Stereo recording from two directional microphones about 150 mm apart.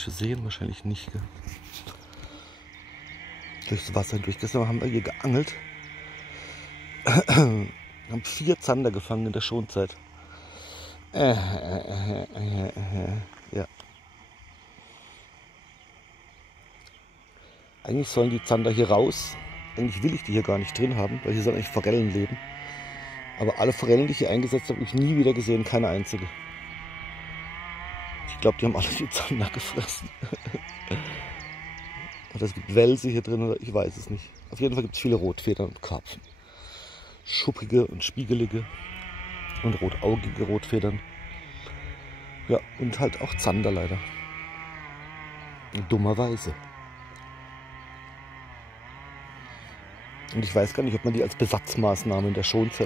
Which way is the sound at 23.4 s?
25° left (ahead or behind).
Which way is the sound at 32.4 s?
20° left (ahead or behind).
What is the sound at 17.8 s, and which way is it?
Speech, 30° left (ahead or behind).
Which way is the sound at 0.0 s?
5° left (ahead or behind).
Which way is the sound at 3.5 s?
25° left (ahead or behind).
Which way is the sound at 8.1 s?
25° left (ahead or behind).